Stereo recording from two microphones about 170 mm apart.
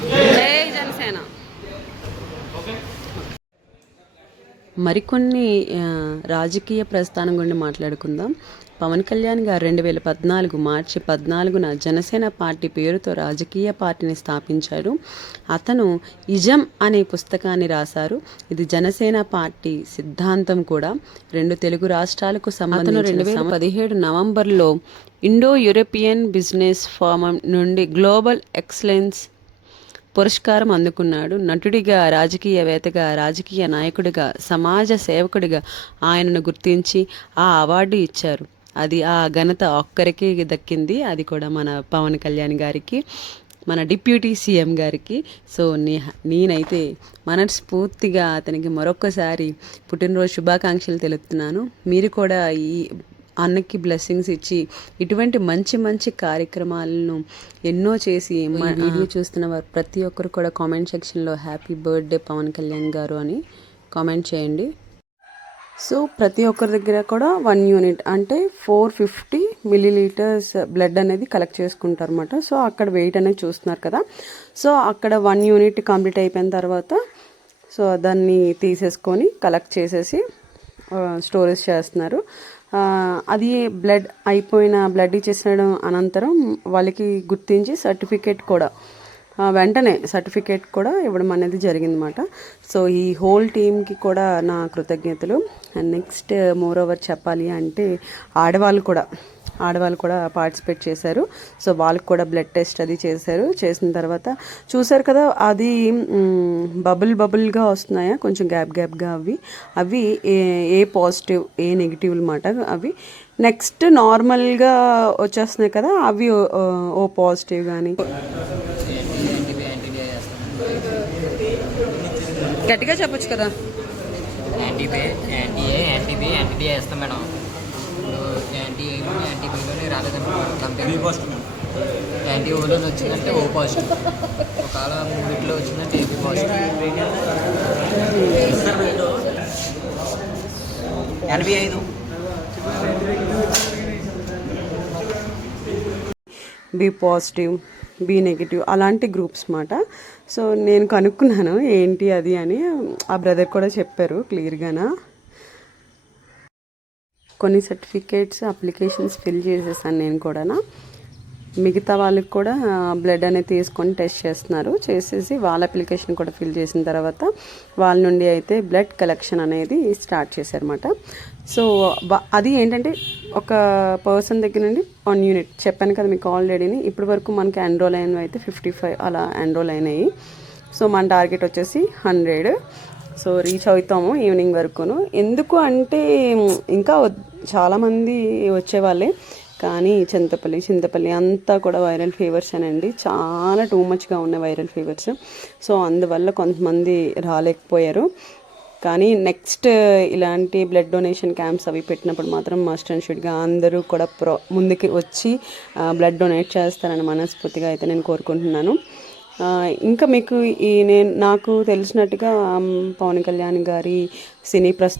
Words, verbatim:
జనసేన. మరికొన్ని రాజకీయ ప్రస్థానం గురించి మాట్లాడుకుందాం. పవన్ కళ్యాణ్ గారు రెండు వేల పద్నాలుగు మార్చి పద్నాలుగున జనసేన పార్టీ పేరుతో రాజకీయ పార్టీని స్థాపించారు. అతను ఇజం అనే పుస్తకాన్ని రాశారు. ఇది జనసేన పార్టీ సిద్ధాంతం కూడా. రెండు తెలుగు రాష్ట్రాలకు సంబంధించిన రెండు వేల పదిహేడు నవంబర్లో ఇండో యూరోపియన్ బిజినెస్ ఫోరం నుండి గ్లోబల్ ఎక్సలెన్స్ పురస్కారం అందుకున్నాడు. నటుడిగా, రాజకీయవేత్తగా, రాజకీయ నాయకుడిగా, సమాజ సేవకుడిగా ఆయనను గుర్తించి ఆ అవార్డు ఇచ్చారు. అది ఆ ఘనత ఒక్కరికి దక్కింది. అది కూడా మన పవన్ కళ్యాణ్ గారికి, మన డిప్యూటీ సీఎం గారికి. సో నే నేనైతే మనస్ఫూర్తిగా అతనికి మరొక్కసారి పుట్టినరోజు శుభాకాంక్షలు తెలుపుతున్నాను. మీరు కూడా ఈ అన్నకి బ్లెస్సింగ్స్ ఇచ్చి ఇటువంటి మంచి మంచి కార్యక్రమాలను ఎన్నో చేసి వీడియో చూస్తున్న వారు ప్రతి ఒక్కరు కూడా కామెంట్ సెక్షన్లో హ్యాపీ బర్త్డే పవన్ కళ్యాణ్ గారు అని కామెంట్ చేయండి. సో ప్రతి ఒక్కరి దగ్గర కూడా వన్ యూనిట్ అంటే ఫోర్ ఫిఫ్టీ మిల్లీలీటర్స్ బ్లడ్ అనేది కలెక్ట్ చేసుకుంటారు అన్నమాట. సో అక్కడ వెయిట్ అనేది చూస్తున్నారు కదా. సో అక్కడ వన్ యూనిట్ కంప్లీట్ అయిపోయిన తర్వాత సో దాన్ని తీసేసుకొని కలెక్ట్ చేసేసి స్టోరేజ్ చేస్తున్నారు. అది బ్లడ్ అయిపోయిన బ్లడ్ ఇచ్చేసిన అనంతరం వాళ్ళకి గుర్తించి సర్టిఫికేట్ కూడా వెంటనే సర్టిఫికేట్ కూడా ఇవ్వడం అనేది జరిగిందన్నమాట. సో ఈ హోల్ టీమ్కి కూడా నా కృతజ్ఞతలు. అండ్ నెక్స్ట్ మోర్ ఓవర్ చెప్పాలి అంటే ఆడవాళ్ళు కూడా ఆడవాళ్ళు కూడా పార్టిసిపేట్ చేశారు. సో వాళ్ళకి కూడా బ్లడ్ టెస్ట్ అది చేశారు. చేసిన తర్వాత చూసారు కదా, అది బబుల్ బబుల్గా వస్తున్నాయా, కొంచెం గ్యాప్ గ్యాప్గా అవి అవి ఏ ఏ పాజిటివ్ ఏ నెగిటివ్ అన్నమాట. అవి నెక్స్ట్ నార్మల్గా వచ్చేస్తున్నాయి కదా, అవి ఓ పాజిటివ్ కానీ. గట్టిగా చెప్పొచ్చు కదా. Anti bay anti A anti B anti D వేస్తాం మేడం. యాంటీ ఏలో యాంటీ బీలోనే రాలేదండి. యాంటీ ఓలోనే వచ్చిందంటే ఓ పాజిటివ్, ఒకవేళ మూడిట్లో వచ్చిందంటే ఏబీ పాజిటివ్. ఎనభై ఐదు బి పాజిటివ్, బి నెగిటివ్ అలాంటి గ్రూప్స్ మాట. సో నేను కనుక్కున్నాను ఏంటి అది అని, ఆ బ్రదర్ కూడా చెప్పారు క్లియర్గానా. కొన్ని సర్టిఫికేట్స్ అప్లికేషన్స్ ఫిల్ చేసేసాను నేను కూడా. మిగతా వాళ్ళకి కూడా బ్లడ్ అనేది తీసుకొని టెస్ట్ చేస్తున్నారు. చేసేసి వాళ్ళ అప్లికేషన్ కూడా ఫిల్ చేసిన తర్వాత వాళ్ళ నుండి అయితే బ్లడ్ కలెక్షన్ అనేది స్టార్ట్ చేశారన్నమాట. సో అది ఏంటంటే ఒక పర్సన్ దగ్గర నుండి వన్ యూనిట్ చెప్పాను కదా మీకు ఆల్రెడీని. ఇప్పటి వరకు మనకి ఎన్రోల్ అయినవి అయితే ఫిఫ్టీ ఫైవ్ అలా ఎన్రోల్ అయినాయి. సో మన టార్గెట్ వచ్చేసి హండ్రెడ్. సో రీచ్ అవుతాము ఈవినింగ్ వరకును. ఎందుకు అంటే ఇంకా చాలామంది వచ్చేవాళ్ళే, కానీ చింతపల్లి చింతపల్లి అంతా కూడా వైరల్ ఫీవర్స్ అనండి, చాలా టూ మచ్గా ఉన్నాయి వైరల్ ఫీవర్స్. సో అందువల్ల కొంతమంది రాలేకపోయారు. కానీ నెక్స్ట్ ఇలాంటి బ్లడ్ డొనేషన్ క్యాంప్స్ అవి పెట్టినప్పుడు మాత్రం మస్ట్ అండ్ షుడ్గా అందరూ కూడా ప్రో ముందుకి వచ్చి బ్లడ్ డొనేట్ చేస్తారని మనస్ఫూర్తిగా అయితే నేను కోరుకుంటున్నాను. ఇంకా మీకు ఈ నేను నాకు తెలిసినట్టుగా పవన్ కళ్యాణ్ గారి సినీ ప్రస్థానం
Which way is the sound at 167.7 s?
10° right (ahead or behind).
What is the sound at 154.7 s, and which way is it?
Speech, 5° left (ahead or behind).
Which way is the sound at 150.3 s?
15° left (ahead or behind).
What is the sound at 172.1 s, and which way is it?
A woman's voice, 10° right (ahead or behind).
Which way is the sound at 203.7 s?
5° right (ahead or behind).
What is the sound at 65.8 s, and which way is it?
Speech, 20° right (ahead or behind).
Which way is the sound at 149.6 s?
Centre (ahead or behind).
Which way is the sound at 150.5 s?
5° right (ahead or behind).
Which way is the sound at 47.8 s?
30° right (ahead or behind).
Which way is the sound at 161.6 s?
10° right (ahead or behind).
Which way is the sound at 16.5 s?
30° right (ahead or behind).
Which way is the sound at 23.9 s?
35° right (ahead or behind).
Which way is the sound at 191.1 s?
10° right (ahead or behind).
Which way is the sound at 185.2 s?
10° right (ahead or behind).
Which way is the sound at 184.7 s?
15° left (ahead or behind).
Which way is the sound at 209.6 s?
10° right (ahead or behind).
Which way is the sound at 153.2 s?
10° right (ahead or behind).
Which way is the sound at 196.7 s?
10° right (ahead or behind).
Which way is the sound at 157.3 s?
10° right (ahead or behind).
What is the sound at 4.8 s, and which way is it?
A woman's voice, 30° right (ahead or behind).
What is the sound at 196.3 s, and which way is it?
Speech, 15° left (ahead or behind).